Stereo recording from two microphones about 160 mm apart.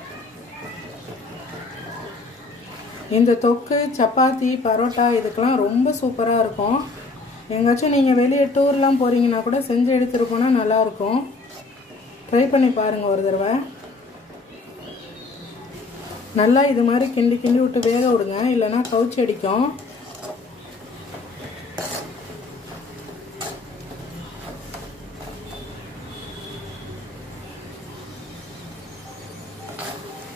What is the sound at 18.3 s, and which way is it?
Speech, 40° left (ahead or behind).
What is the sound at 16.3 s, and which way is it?
Speech, 40° left (ahead or behind).